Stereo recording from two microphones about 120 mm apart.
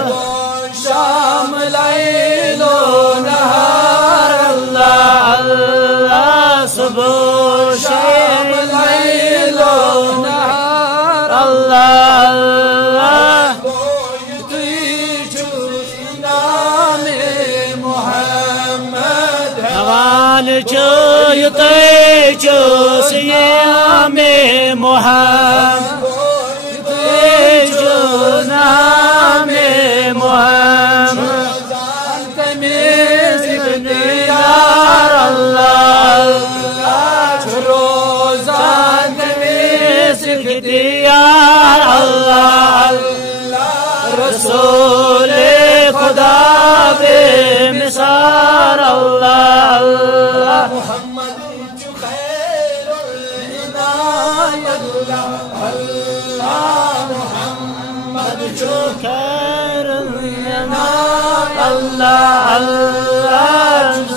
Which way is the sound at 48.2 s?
40° right (ahead or behind).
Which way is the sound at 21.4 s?
60° right (ahead or behind).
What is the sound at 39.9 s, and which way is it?
Male singing, 40° right (ahead or behind).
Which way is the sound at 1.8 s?
35° right (ahead or behind).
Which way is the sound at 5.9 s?
40° right (ahead or behind).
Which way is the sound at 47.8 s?
55° right (ahead or behind).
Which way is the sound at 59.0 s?
70° right (ahead or behind).